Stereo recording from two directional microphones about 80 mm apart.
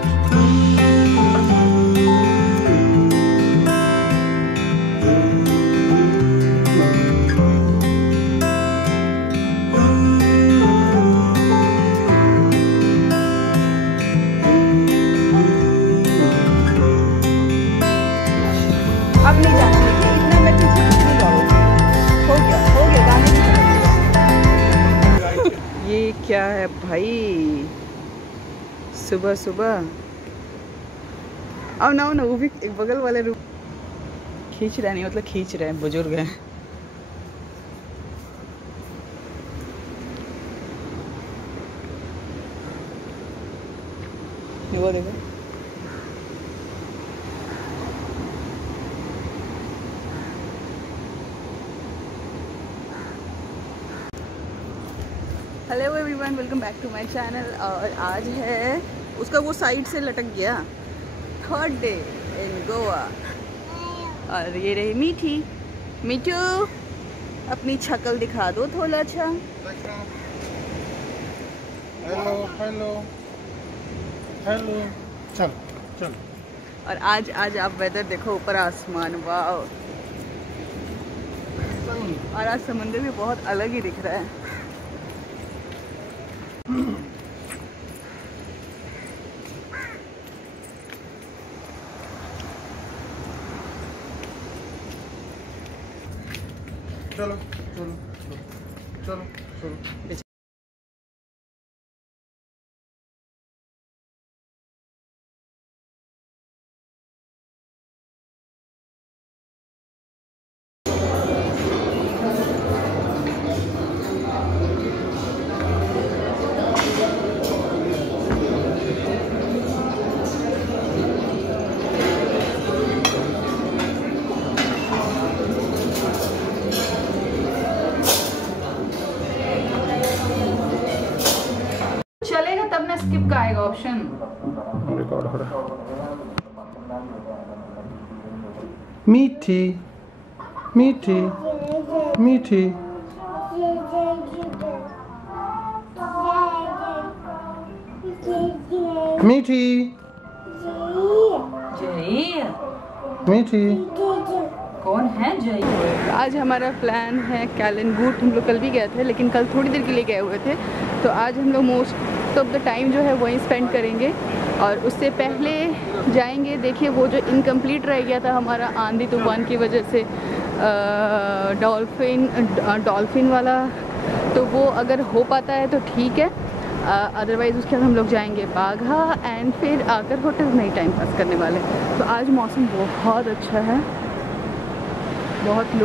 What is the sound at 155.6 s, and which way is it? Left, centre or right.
A woman's voice, left.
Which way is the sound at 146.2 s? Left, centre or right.
Centre.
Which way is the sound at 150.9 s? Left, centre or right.
Centre.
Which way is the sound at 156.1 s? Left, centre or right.
Centre.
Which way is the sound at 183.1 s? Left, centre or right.
Centre.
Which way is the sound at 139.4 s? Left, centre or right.
Centre.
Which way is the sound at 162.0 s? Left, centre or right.
Left.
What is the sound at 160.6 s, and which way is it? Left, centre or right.
Speech, left.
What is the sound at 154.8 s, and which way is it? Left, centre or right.
Speech, centre.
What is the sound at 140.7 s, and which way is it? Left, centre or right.
Speech, centre.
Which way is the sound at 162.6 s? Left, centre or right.
Centre.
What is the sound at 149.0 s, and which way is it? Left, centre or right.
Speech, centre.